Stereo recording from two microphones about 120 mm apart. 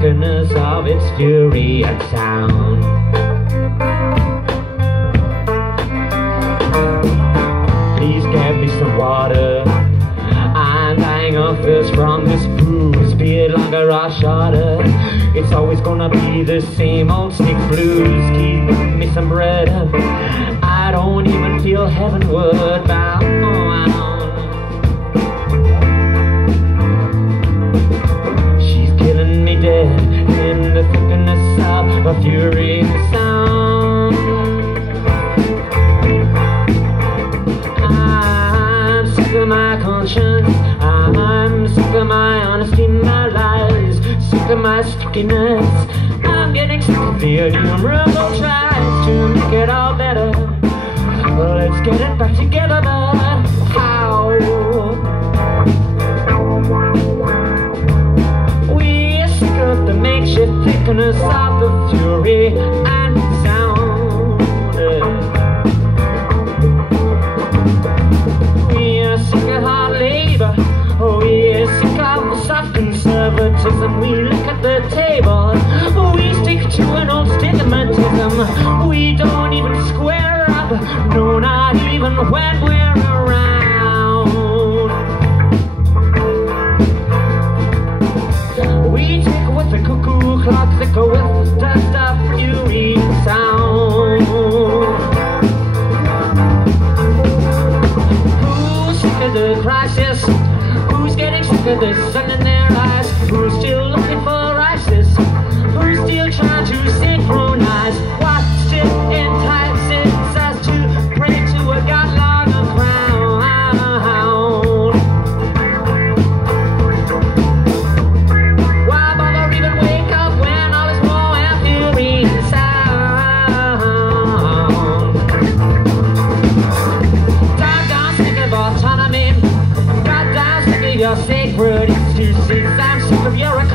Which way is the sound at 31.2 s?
50° right (ahead or behind).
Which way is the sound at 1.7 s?
50° right (ahead or behind).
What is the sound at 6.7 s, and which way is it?
Music, 55° right (ahead or behind).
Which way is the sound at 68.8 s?
50° right (ahead or behind).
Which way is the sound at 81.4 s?
50° right (ahead or behind).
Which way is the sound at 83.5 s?
45° right (ahead or behind).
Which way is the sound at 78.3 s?
50° right (ahead or behind).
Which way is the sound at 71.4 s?
50° right (ahead or behind).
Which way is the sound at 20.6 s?
55° right (ahead or behind).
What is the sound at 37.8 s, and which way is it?
Music, 55° right (ahead or behind).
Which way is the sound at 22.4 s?
55° right (ahead or behind).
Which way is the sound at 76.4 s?
45° right (ahead or behind).